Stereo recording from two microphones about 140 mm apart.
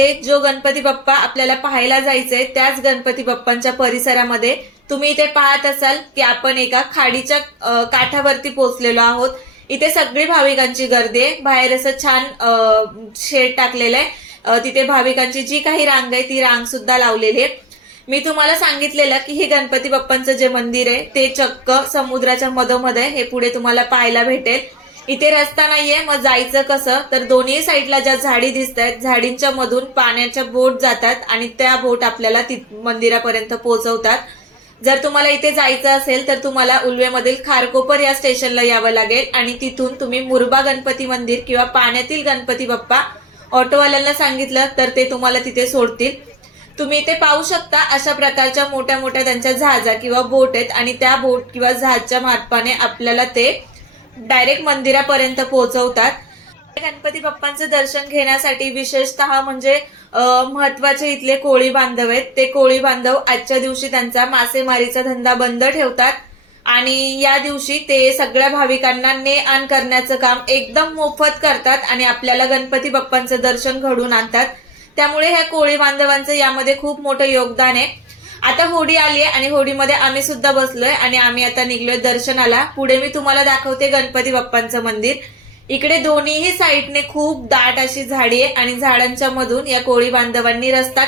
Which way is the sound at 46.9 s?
30° right (ahead or behind).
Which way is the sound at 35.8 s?
30° right (ahead or behind).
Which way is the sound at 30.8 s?
30° right (ahead or behind).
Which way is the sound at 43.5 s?
30° right (ahead or behind).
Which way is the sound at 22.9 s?
30° right (ahead or behind).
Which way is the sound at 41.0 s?
30° right (ahead or behind).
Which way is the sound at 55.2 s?
30° right (ahead or behind).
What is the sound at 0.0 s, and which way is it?
Speech, 30° right (ahead or behind).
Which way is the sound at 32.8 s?
30° right (ahead or behind).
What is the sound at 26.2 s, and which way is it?
A woman's voice, 30° right (ahead or behind).